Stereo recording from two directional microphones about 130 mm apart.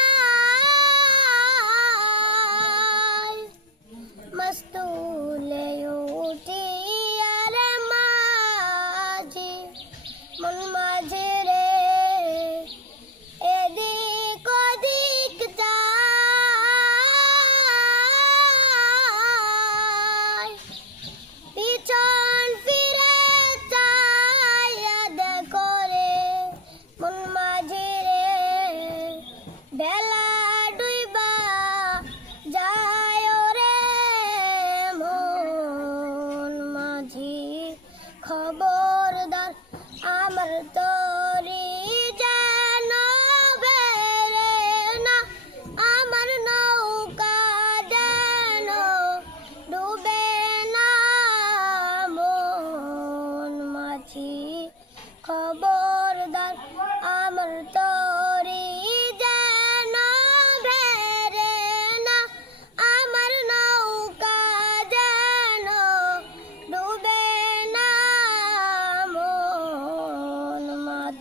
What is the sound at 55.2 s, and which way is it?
Child singing, 40° right (ahead or behind).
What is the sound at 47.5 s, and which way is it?
Child singing, 40° right (ahead or behind).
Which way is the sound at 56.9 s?
40° right (ahead or behind).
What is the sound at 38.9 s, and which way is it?
Child singing, 35° right (ahead or behind).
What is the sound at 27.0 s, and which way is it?
Female singing, 40° right (ahead or behind).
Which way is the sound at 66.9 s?
45° right (ahead or behind).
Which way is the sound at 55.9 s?
40° right (ahead or behind).